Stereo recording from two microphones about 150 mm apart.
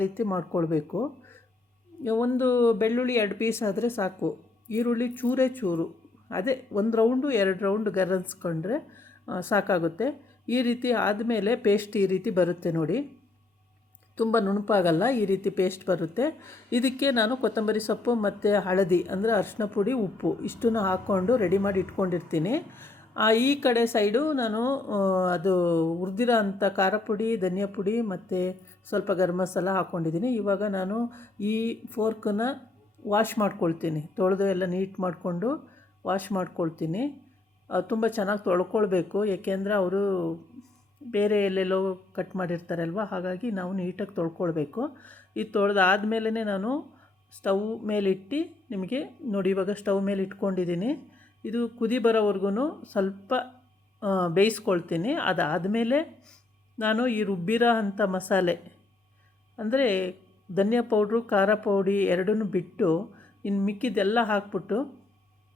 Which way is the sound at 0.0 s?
15° left (ahead or behind).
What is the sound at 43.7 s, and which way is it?
A woman's voice, 10° left (ahead or behind).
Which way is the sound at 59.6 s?
10° left (ahead or behind).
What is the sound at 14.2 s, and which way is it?
Speech, 10° left (ahead or behind).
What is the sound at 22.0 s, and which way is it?
A woman's voice, 15° left (ahead or behind).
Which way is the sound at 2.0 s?
15° left (ahead or behind).